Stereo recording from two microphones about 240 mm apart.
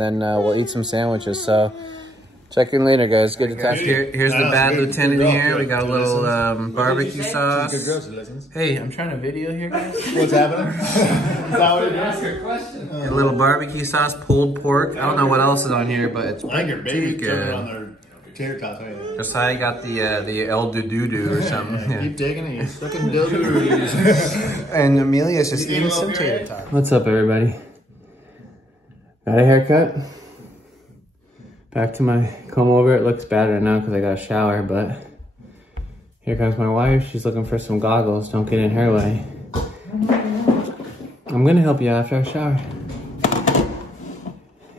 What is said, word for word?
Then uh, we'll eat some sandwiches. So check in later, guys. Good to talk to you. Here, here's the bad lieutenant here. We got a little um, barbecue sauce. Hey, I'm trying to video here, guys. What's happening? Is that what it is? Ask your question. A little barbecue sauce, pulled pork. I don't know what else is on here, but it's I think your baby's good. On their tater tots right there. Josiah got the uh, the El Doo-Doo or something. Yeah. Keep taking it. He's fucking doo-doo. And Amelia's just eating some tater tots. What's up, everybody? Got a haircut. Back to my comb over. It looks bad right now because I got a shower, but here comes my wife. She's looking for some goggles. Don't get in her way. I'm gonna help you after I shower.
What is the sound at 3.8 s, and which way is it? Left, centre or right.
Speech, centre.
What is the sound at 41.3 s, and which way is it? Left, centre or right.
Speech, centre.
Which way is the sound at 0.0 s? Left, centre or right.
Right.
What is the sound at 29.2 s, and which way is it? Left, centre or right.
Speech, centre.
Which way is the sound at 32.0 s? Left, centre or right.
Centre.